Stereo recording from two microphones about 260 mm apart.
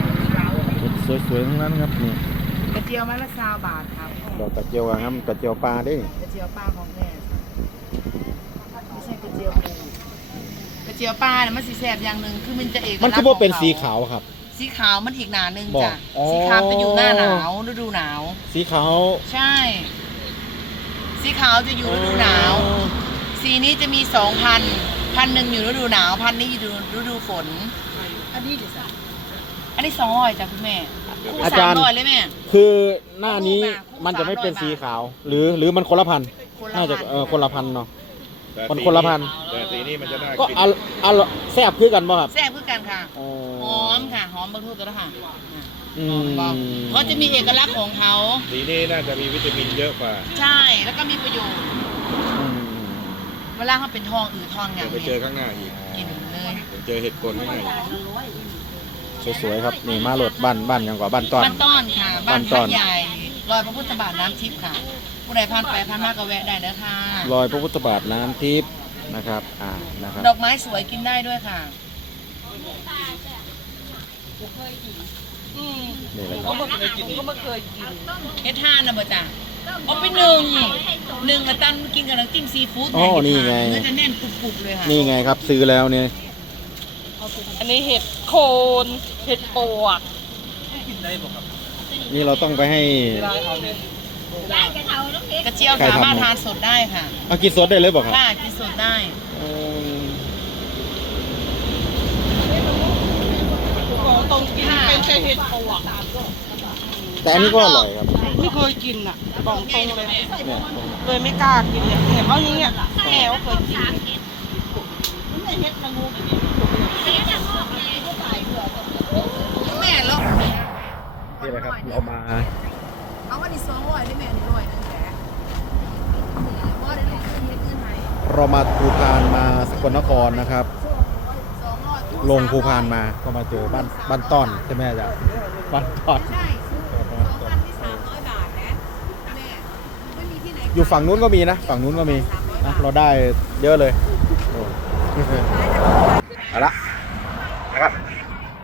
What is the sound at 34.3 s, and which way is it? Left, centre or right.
Speech, centre.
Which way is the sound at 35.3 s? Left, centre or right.
Left.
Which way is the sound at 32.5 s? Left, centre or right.
Left.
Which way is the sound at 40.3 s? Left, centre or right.
Centre.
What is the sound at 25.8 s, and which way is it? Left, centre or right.
Speech, centre.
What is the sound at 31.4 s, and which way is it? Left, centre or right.
Speech, centre.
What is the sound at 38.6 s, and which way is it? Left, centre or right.
Speech, centre.